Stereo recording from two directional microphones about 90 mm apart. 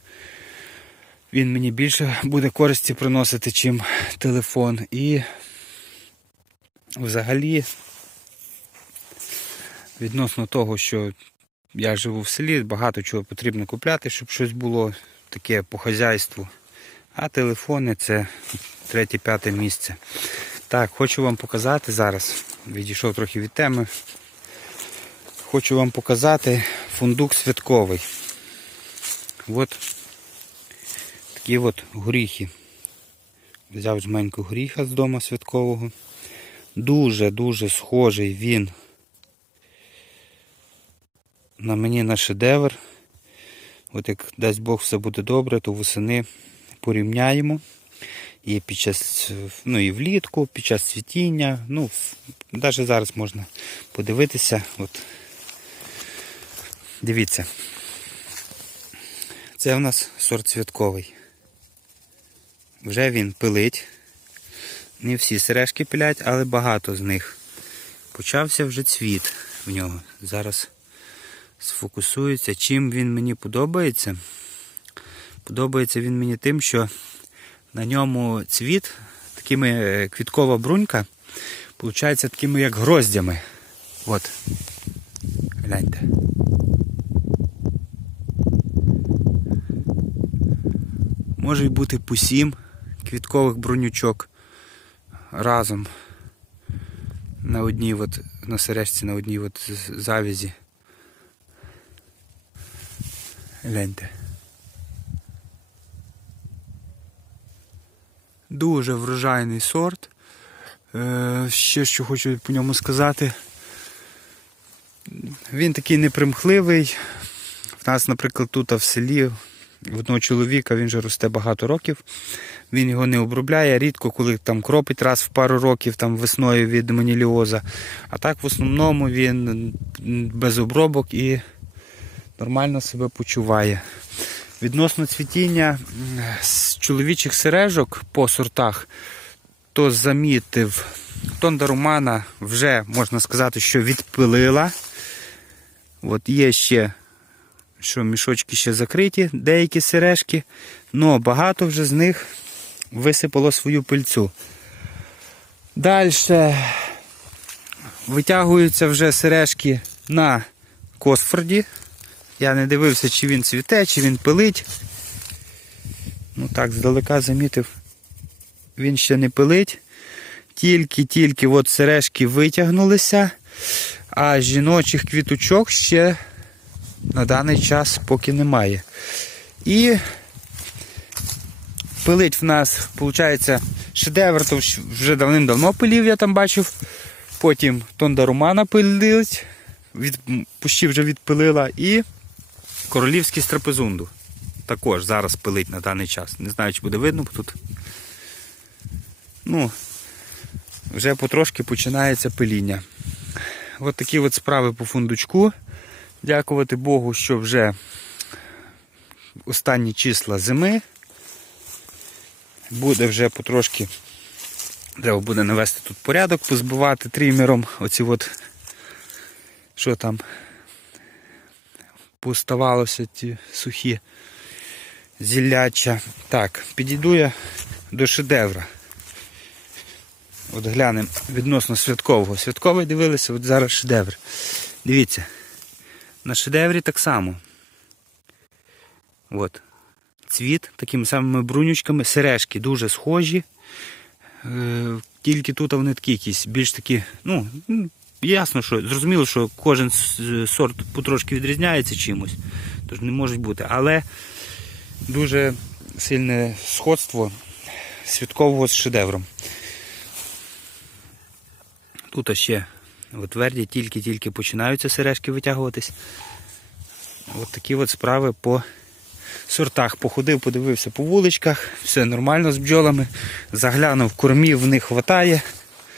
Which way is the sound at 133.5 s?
15° left (ahead or behind).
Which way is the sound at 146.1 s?
15° left (ahead or behind).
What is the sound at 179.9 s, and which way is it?
Speech, 45° left (ahead or behind).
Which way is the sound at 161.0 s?
25° left (ahead or behind).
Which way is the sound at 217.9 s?
40° left (ahead or behind).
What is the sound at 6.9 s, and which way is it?
Speech, 55° left (ahead or behind).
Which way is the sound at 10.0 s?
25° left (ahead or behind).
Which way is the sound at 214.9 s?
30° left (ahead or behind).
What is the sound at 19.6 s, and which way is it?
Speech, 45° left (ahead or behind).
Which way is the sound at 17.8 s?
25° left (ahead or behind).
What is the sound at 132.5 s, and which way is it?
Speech, 35° right (ahead or behind).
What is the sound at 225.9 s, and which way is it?
Speech, 10° left (ahead or behind).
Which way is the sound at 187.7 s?
15° left (ahead or behind).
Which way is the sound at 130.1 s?
10° left (ahead or behind).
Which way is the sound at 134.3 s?
45° left (ahead or behind).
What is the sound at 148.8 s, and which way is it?
Speech, 15° left (ahead or behind).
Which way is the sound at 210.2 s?
30° left (ahead or behind).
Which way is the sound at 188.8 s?
30° left (ahead or behind).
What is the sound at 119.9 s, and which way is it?
Speech, 55° left (ahead or behind).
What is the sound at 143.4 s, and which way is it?
Speech, 40° left (ahead or behind).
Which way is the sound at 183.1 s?
35° left (ahead or behind).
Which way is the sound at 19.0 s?
40° left (ahead or behind).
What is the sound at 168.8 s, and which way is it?
Speech, 15° left (ahead or behind).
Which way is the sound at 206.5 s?
10° left (ahead or behind).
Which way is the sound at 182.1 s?
45° left (ahead or behind).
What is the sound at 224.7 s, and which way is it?
Speech, 25° left (ahead or behind).